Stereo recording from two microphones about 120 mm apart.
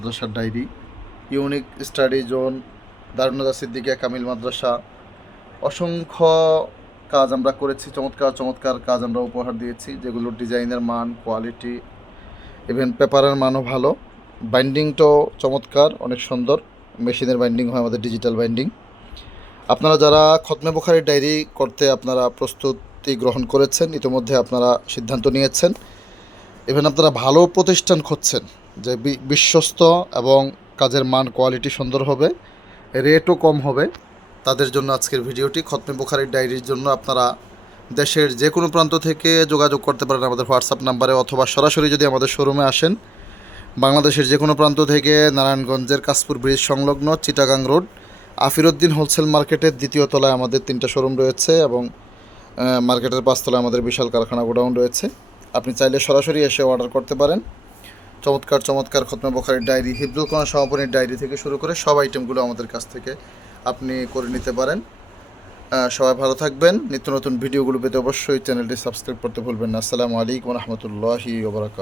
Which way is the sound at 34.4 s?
5° left (ahead or behind).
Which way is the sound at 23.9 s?
25° left (ahead or behind).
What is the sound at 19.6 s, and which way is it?
Speech, 20° left (ahead or behind).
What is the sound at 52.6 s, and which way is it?
Speech, centre (ahead or behind).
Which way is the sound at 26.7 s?
25° left (ahead or behind).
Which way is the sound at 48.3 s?
20° left (ahead or behind).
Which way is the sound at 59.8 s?
20° left (ahead or behind).